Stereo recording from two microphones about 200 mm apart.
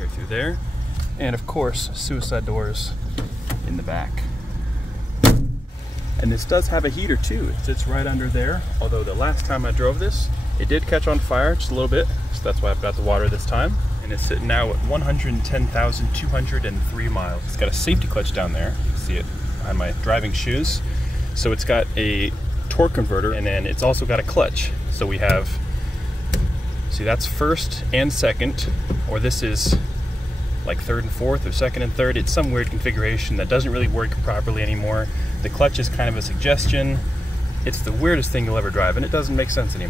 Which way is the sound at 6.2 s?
15° left (ahead or behind).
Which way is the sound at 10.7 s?
Centre (ahead or behind).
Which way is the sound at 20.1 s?
Centre (ahead or behind).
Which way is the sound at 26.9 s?
Centre (ahead or behind).